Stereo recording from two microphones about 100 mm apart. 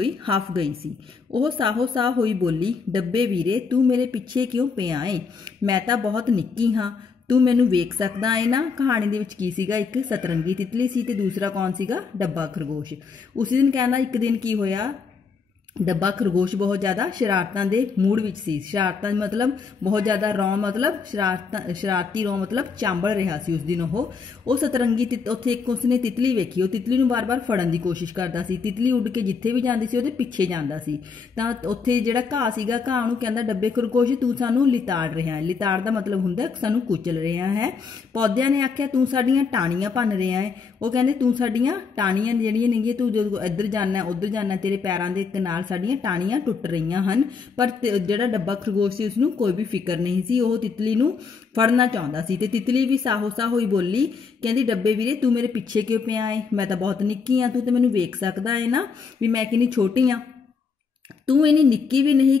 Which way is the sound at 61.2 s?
55° right (ahead or behind).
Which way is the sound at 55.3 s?
40° right (ahead or behind).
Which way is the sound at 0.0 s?
60° right (ahead or behind).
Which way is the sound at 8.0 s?
40° right (ahead or behind).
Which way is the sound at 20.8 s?
45° right (ahead or behind).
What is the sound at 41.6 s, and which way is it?
A woman's voice, 40° right (ahead or behind).